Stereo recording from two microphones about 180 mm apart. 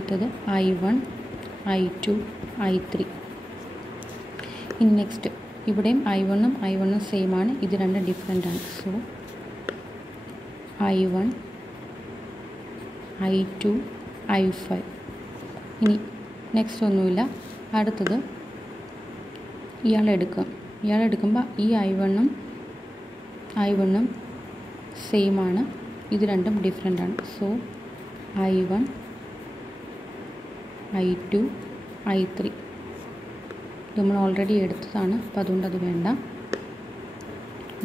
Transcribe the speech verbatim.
അടുത്തത് I one I to I three. ഇനി next ഇവിടെയും ഐ വണ്ണും ഐ വണ്ണും സെയിം ആണ്, ഇത് രണ്ടും ഡിഫറെൻ്റ് ആണ്. So I one I to I five. ഇനി നെക്സ്റ്റ് ഒന്നുമില്ല. അടുത്തത് ഇയാളെടുക്കും. ഇയാളെടുക്കുമ്പോൾ ഈ ഐ വണ്ണും ഐ വണ്ണും സെയിം ആണ്, ഇത് രണ്ടും ഡിഫറെൻ്റ് ആണ്. So I one I to I three. നമ്മൾ ഓൾറെഡി എടുത്തതാണ്, അപ്പോൾ അതുകൊണ്ട് അത് വേണ്ട.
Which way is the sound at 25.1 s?
5° left (ahead or behind).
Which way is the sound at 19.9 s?
5° left (ahead or behind).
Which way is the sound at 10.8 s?
5° left (ahead or behind).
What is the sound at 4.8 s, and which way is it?
Speech, 5° left (ahead or behind).